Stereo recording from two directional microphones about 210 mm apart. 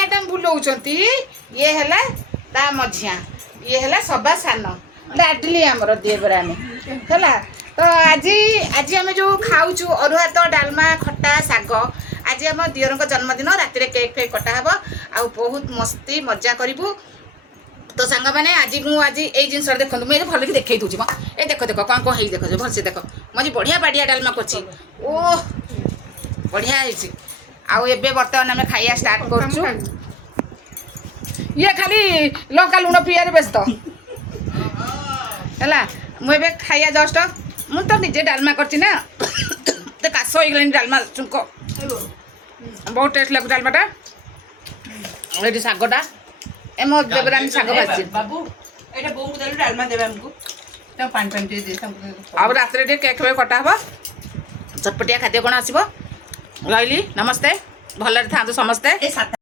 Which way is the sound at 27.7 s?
10° right (ahead or behind).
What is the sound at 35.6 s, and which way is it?
A woman's voice, 5° right (ahead or behind).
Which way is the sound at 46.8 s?
15° right (ahead or behind).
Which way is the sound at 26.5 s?
25° right (ahead or behind).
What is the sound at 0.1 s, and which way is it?
A woman's voice, 20° right (ahead or behind).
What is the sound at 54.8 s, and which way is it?
A woman's voice, 10° right (ahead or behind).